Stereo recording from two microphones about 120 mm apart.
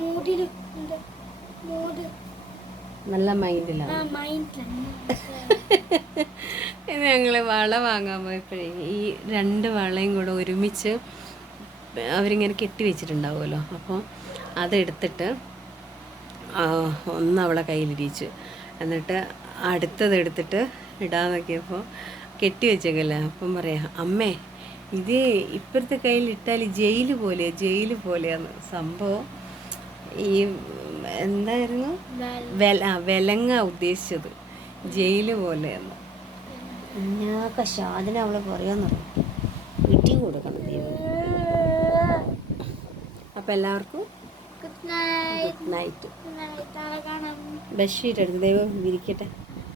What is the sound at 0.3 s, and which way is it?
Speech, 50° left (ahead or behind).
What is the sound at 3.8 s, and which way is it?
Speech, 40° left (ahead or behind).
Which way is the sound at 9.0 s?
10° right (ahead or behind).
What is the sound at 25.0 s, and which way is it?
Speech, 20° right (ahead or behind).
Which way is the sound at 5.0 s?
25° right (ahead or behind).